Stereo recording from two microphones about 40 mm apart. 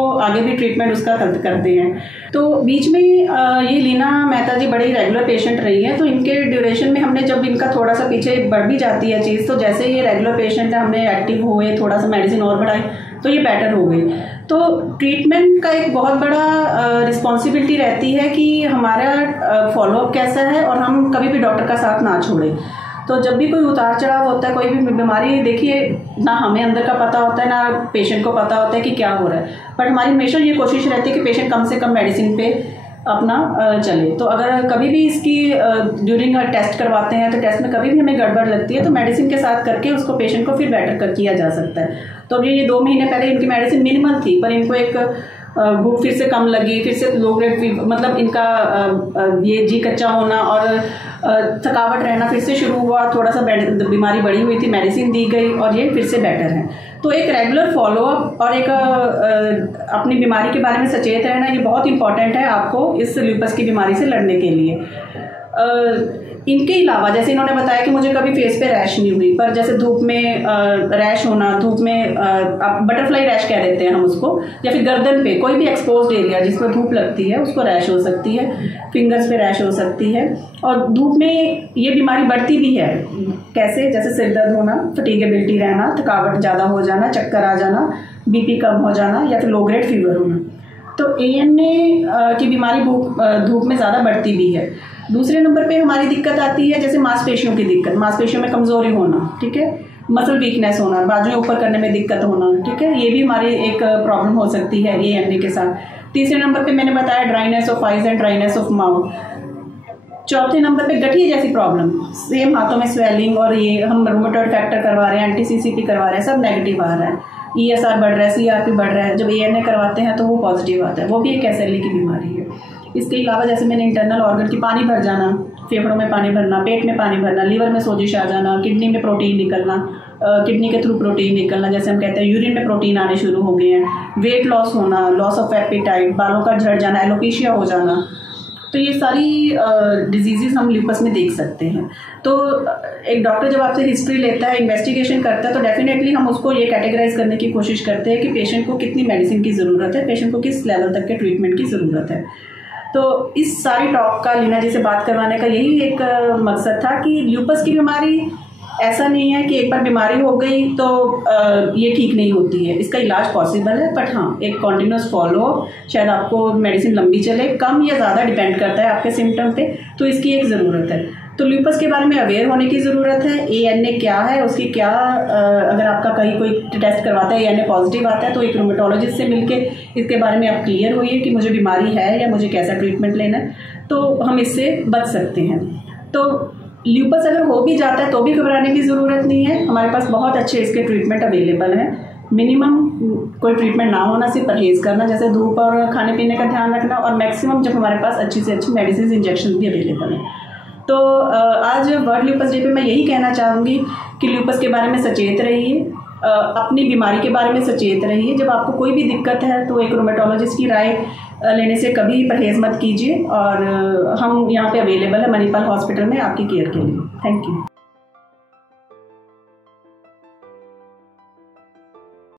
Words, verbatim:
तो आगे भी ट्रीटमेंट उसका करते हैं। तो बीच में ये लीना मेहता जी बड़े ही रेगुलर पेशेंट रही हैं, तो इनके ड्यूरेशन में हमने जब इनका थोड़ा सा पीछे बढ़ भी जाती है चीज़, तो जैसे ये रेगुलर पेशेंट है हमने एक्टिव हुए, थोड़ा सा मेडिसिन और बढ़ाए तो ये बेटर हो गई। तो ट्रीटमेंट का एक बहुत बड़ा रिस्पॉन्सिबिलिटी रहती है कि हमारा फॉलोअप कैसा है और हम कभी भी डॉक्टर का साथ ना छोड़ें। तो जब भी कोई उतार चढ़ाव होता है, कोई भी बीमारी, देखिए ना हमें अंदर का पता होता है ना पेशेंट को पता होता है कि क्या हो रहा है, बट हमारी हमेशा ये कोशिश रहती है कि पेशेंट कम से कम मेडिसिन पे अपना चले। तो अगर कभी भी इसकी ड्यूरिंग टेस्ट करवाते हैं तो टेस्ट में कभी भी हमें गड़बड़ लगती है तो मेडिसिन के साथ करके उसको पेशेंट को फिर बेटर कर किया जा सकता है। तो अभी ये दो महीने पहले इनकी मेडिसिन मिनिमल थी, पर इनको एक भूख फिर से कम लगी, फिर से लो ग्रेड, मतलब इनका ये जी कच्चा होना और थकावट रहना फिर से शुरू हुआ, थोड़ा सा बीमारी बढ़ी हुई थी, मेडिसिन दी गई और ये फिर से बेटर है। तो एक रेगुलर फॉलोअप और एक अपनी बीमारी के बारे में सचेत रहना ये बहुत इंपॉर्टेंट है आपको इस लूपस की बीमारी से लड़ने के लिए। इनके अलावा जैसे इन्होंने बताया कि मुझे कभी फेस पे रैश नहीं हुई, पर जैसे धूप में रैश होना, धूप में आप बटरफ्लाई रैश कह देते हैं हम उसको, या फिर गर्दन पे कोई भी एक्सपोज्ड एरिया जिसमें धूप लगती है उसको रैश हो सकती है, फिंगर्स पे रैश हो सकती है। और धूप में ये बीमारी बढ़ती भी है, कैसे, जैसे सिर दर्द होना, फटीगेबिलिटी रहना, थकावट ज़्यादा हो जाना, चक्कर आ जाना, बीपी कम हो जाना या फिर लो ग्रेड फीवर होना। तो ए एन ए की बीमारी धूप में ज़्यादा बढ़ती भी है। दूसरे नंबर पे हमारी दिक्कत आती है जैसे मांसपेशियों की दिक्कत, मांसपेशियों में कमज़ोरी होना, ठीक है, मसल वीकनेस होना, बाजुएं ऊपर करने में दिक्कत होना, ठीक है, ये भी हमारी एक प्रॉब्लम हो सकती है ए एन ए के साथ। तीसरे नंबर पे मैंने बताया dryness of eyes and dryness of mouth. चौथे नंबर पे गठिया जैसी प्रॉब्लम, सेम हाथों में स्वेलिंग, और ये हम रूमेटॉइड फैक्टर करवा रहे हैं, एंटी सी सी पी करवा रहे हैं, सब नेगेटिव आ रहा है, ई एस आर बढ़ रहा है, सी आर पी बढ़ रहा है, जब ए एन ए करवाते हैं तो वो पॉजिटिव आता है, वो भी एक एसएलई की बीमारी है। इसके अलावा जैसे मैंने इंटरनल ऑर्गन की पानी भर जाना, फेफड़ों में पानी भरना, पेट में पानी भरना, लीवर में सोजिश आ जाना, किडनी में प्रोटीन निकलना, किडनी के थ्रू प्रोटीन निकलना, जैसे हम कहते हैं यूरिन में प्रोटीन आने शुरू हो गए हैं, वेट लॉस होना, लॉस ऑफ एपेटाइट, बालों का झड़ जाना, एलोपेशिया हो जाना, तो ये सारी डिजीज़ हम ल्यूपस में देख सकते हैं। तो एक डॉक्टर जब आपसे हिस्ट्री लेता है, इन्वेस्टिगेशन करता है, तो डेफिनेटली हम उसको ये कैटेगराइज करने की कोशिश करते हैं कि पेशेंट को कितनी मेडिसिन की ज़रूरत है, पेशेंट को किस लेवल तक के ट्रीटमेंट की ज़रूरत है। तो इस सारी टॉक का लीना जी से बात करवाने का यही एक मकसद था कि ल्यूपस की बीमारी ऐसा नहीं है कि एक बार बीमारी हो गई तो ये ठीक नहीं होती है, इसका इलाज पॉसिबल है, बट हाँ एक कॉन्टिन्यूस फॉलो, शायद आपको मेडिसिन लंबी चले, कम या ज़्यादा डिपेंड करता है आपके सिम्टम पे, तो इसकी एक ज़रूरत है। तो ल्यूपस के बारे में अवेयर होने की ज़रूरत है। ए एन ए क्या है, उसकी क्या, अगर आपका कहीं कोई टेस्ट करवाता है ए एन ए पॉजिटिव आता है तो एक रूमेटोलॉजिस्ट से मिलके इसके बारे में आप क्लियर होइए कि मुझे बीमारी है या मुझे कैसा ट्रीटमेंट लेना है, तो हम इससे बच सकते हैं। तो ल्यूपस अगर हो भी जाता है तो भी घबराने की ज़रूरत नहीं है, हमारे पास बहुत अच्छे इसके ट्रीटमेंट अवेलेबल हैं। मिनिमम कोई ट्रीटमेंट ना होना, सिर्फ परहेज़ करना, जैसे धूप और खाने पीने का ध्यान रखना, और मैक्सिमम जब हमारे पास अच्छी से अच्छी मेडिसिन इंजेक्शन भी अवेलेबल हैं। तो आज वर्ल्ड ल्यूपस डे पे मैं यही कहना चाहूँगी कि ल्यूपस के बारे में सचेत रहिए, अपनी बीमारी के बारे में सचेत रहिए। जब आपको कोई भी दिक्कत है तो एक रूमेटोलॉजिस्ट की राय लेने से कभी परहेज़ मत कीजिए, और हम यहाँ पे अवेलेबल है मणिपाल हॉस्पिटल में आपकी केयर के लिए। Thank you.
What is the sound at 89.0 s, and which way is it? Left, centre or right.
A woman's voice, right.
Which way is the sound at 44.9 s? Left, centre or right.
Right.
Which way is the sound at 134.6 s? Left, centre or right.
Right.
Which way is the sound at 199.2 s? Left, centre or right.
Centre.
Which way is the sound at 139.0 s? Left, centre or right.
Centre.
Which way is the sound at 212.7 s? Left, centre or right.
Centre.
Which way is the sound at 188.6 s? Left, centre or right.
Centre.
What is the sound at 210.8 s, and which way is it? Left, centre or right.
A woman's voice, right.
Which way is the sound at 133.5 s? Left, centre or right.
Centre.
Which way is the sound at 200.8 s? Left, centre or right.
Centre.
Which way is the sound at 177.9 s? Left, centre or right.
Centre.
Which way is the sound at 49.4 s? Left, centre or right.
Centre.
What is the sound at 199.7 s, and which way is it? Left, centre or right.
A woman's voice, right.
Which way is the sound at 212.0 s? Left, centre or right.
Right.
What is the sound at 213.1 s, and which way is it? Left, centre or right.
A woman's voice, right.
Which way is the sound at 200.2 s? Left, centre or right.
Right.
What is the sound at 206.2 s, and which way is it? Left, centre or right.
A woman's voice, centre.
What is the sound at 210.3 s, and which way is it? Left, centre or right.
A woman's voice, centre.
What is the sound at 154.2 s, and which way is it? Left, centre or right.
A woman's voice, centre.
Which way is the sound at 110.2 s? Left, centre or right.
Centre.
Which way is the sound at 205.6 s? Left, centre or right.
Right.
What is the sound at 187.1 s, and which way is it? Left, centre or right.
A woman's voice, centre.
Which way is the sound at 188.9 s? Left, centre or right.
Right.